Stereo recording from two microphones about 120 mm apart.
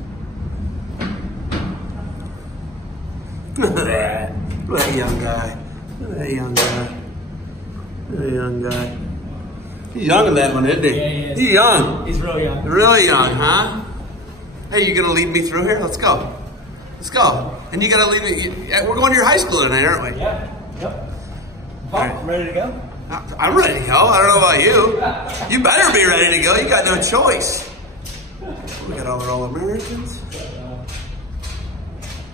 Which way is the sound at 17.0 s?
35° right (ahead or behind).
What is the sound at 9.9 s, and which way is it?
A man's voice, 5° right (ahead or behind).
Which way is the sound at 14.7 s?
30° right (ahead or behind).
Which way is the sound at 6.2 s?
20° right (ahead or behind).